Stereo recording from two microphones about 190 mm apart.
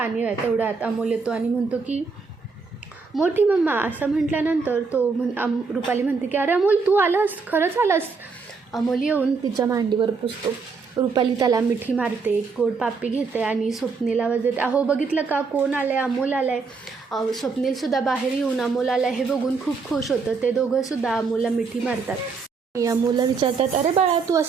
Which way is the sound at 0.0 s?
10° right (ahead or behind).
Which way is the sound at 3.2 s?
10° right (ahead or behind).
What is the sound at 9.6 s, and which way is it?
Speech, 20° right (ahead or behind).